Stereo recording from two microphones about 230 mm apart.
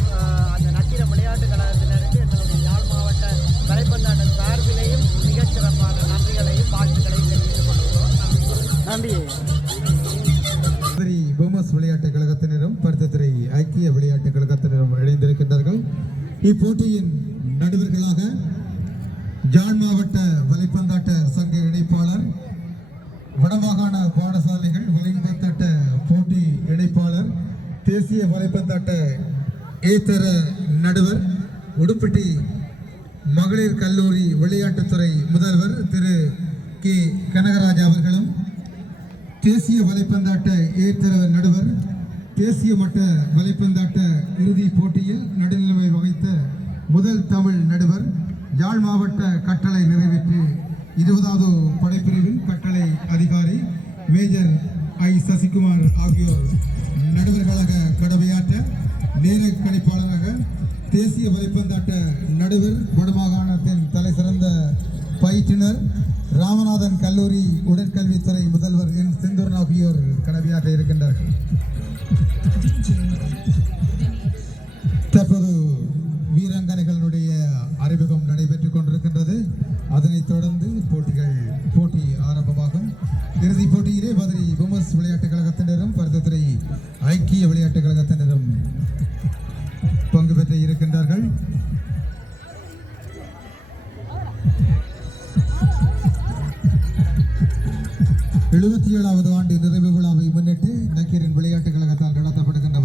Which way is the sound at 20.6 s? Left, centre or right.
Right.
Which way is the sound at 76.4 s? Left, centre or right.
Centre.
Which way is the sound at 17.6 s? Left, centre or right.
Right.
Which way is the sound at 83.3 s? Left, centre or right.
Centre.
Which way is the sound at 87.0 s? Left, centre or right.
Centre.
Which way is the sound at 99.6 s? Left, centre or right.
Centre.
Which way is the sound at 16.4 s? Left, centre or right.
Right.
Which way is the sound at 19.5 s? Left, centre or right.
Right.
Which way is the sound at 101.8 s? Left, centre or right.
Right.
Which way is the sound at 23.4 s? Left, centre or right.
Right.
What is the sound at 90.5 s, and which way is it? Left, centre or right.
Music, centre.